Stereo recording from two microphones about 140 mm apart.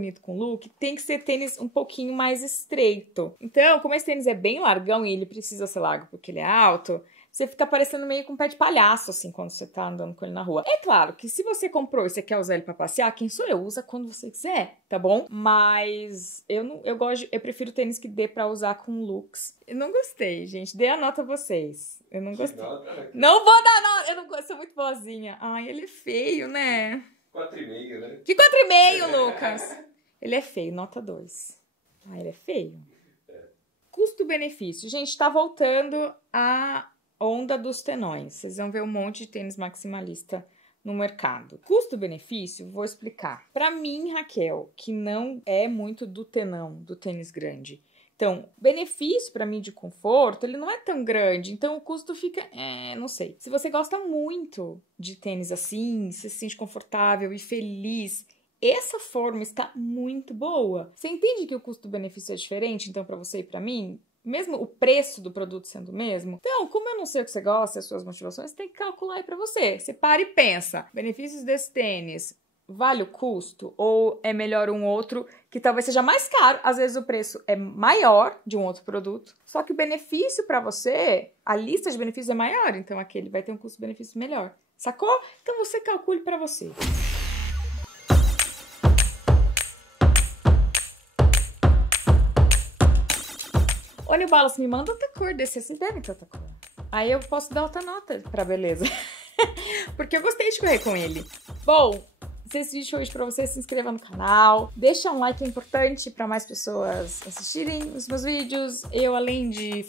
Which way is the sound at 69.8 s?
60° left (ahead or behind).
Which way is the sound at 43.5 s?
45° left (ahead or behind).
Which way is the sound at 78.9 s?
10° left (ahead or behind).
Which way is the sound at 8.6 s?
50° left (ahead or behind).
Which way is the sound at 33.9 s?
60° left (ahead or behind).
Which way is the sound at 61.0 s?
35° left (ahead or behind).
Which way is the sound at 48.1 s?
50° left (ahead or behind).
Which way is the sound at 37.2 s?
45° left (ahead or behind).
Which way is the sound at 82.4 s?
70° left (ahead or behind).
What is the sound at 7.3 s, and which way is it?
A woman's voice, 45° left (ahead or behind).